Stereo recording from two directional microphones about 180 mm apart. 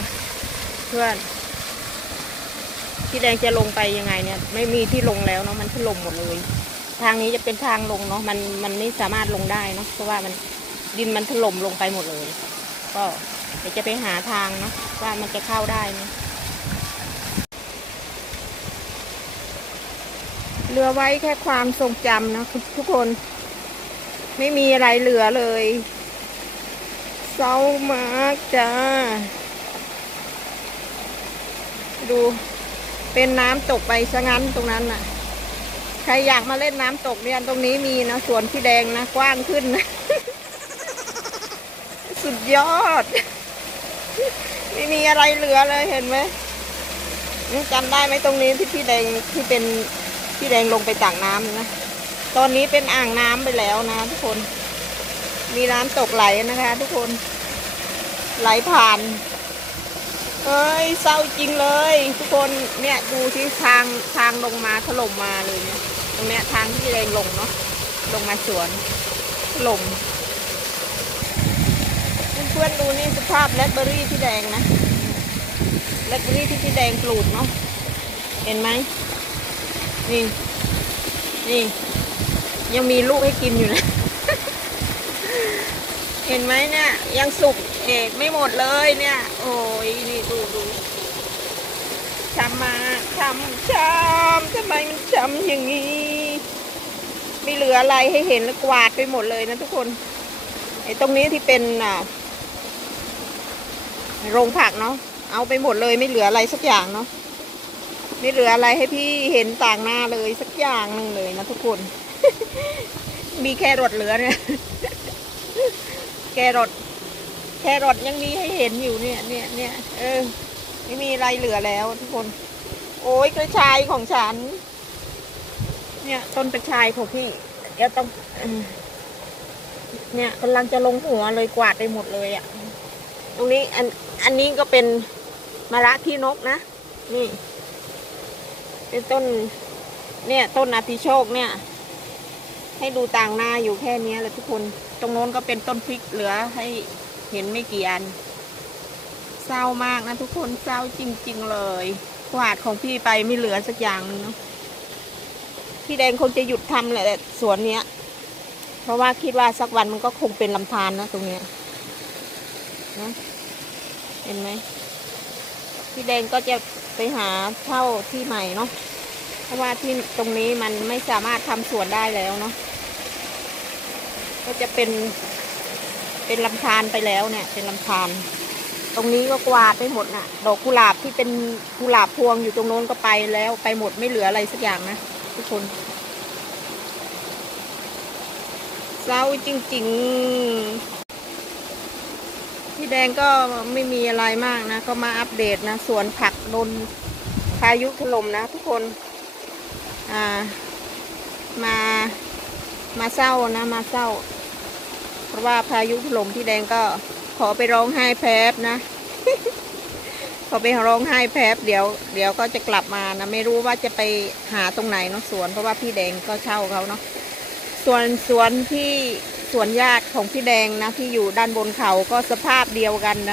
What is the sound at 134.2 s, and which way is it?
A woman's voice, 15° left (ahead or behind).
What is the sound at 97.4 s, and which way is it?
Speech, centre (ahead or behind).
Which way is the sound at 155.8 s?
Centre (ahead or behind).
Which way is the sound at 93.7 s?
5° right (ahead or behind).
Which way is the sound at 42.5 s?
5° left (ahead or behind).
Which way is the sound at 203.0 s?
Centre (ahead or behind).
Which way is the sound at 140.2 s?
5° left (ahead or behind).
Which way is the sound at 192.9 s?
Centre (ahead or behind).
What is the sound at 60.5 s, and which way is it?
Speech, centre (ahead or behind).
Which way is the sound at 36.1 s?
10° left (ahead or behind).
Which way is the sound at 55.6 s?
Centre (ahead or behind).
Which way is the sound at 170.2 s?
Centre (ahead or behind).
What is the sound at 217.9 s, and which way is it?
Speech, centre (ahead or behind).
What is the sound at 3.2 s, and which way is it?
Speech, 5° left (ahead or behind).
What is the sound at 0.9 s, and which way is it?
Speech, centre (ahead or behind).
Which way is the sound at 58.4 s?
5° left (ahead or behind).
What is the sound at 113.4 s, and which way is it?
Speech, centre (ahead or behind).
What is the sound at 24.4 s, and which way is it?
Speech, 10° left (ahead or behind).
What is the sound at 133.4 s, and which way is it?
Speech, 10° left (ahead or behind).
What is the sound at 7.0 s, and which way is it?
Speech, 5° left (ahead or behind).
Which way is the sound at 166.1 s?
5° right (ahead or behind).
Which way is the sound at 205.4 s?
Centre (ahead or behind).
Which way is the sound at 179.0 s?
20° left (ahead or behind).